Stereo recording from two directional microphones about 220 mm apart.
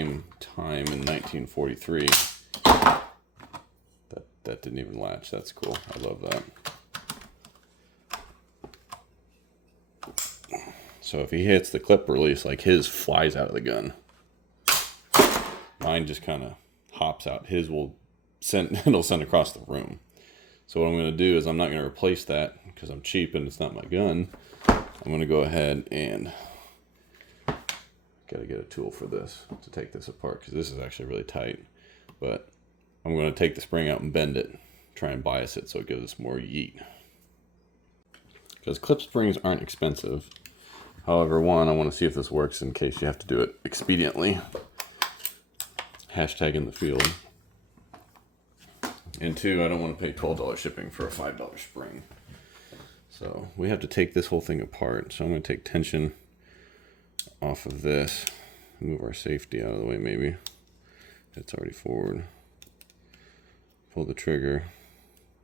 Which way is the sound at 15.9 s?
40° right (ahead or behind).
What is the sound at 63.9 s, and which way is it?
Speech, 40° right (ahead or behind).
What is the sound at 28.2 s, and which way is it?
Speech, 45° right (ahead or behind).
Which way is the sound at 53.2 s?
50° right (ahead or behind).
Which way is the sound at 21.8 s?
40° right (ahead or behind).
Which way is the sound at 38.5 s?
30° left (ahead or behind).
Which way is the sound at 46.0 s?
20° left (ahead or behind).